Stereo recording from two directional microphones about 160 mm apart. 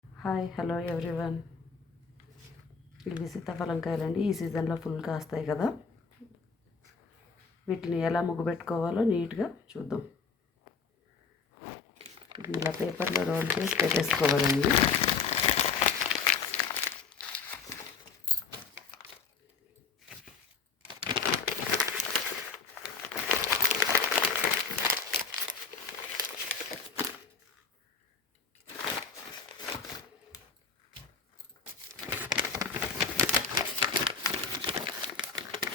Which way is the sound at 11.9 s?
40° right (ahead or behind).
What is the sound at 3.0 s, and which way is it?
A woman's voice, centre (ahead or behind).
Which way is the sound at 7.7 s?
5° right (ahead or behind).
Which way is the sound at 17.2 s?
10° left (ahead or behind).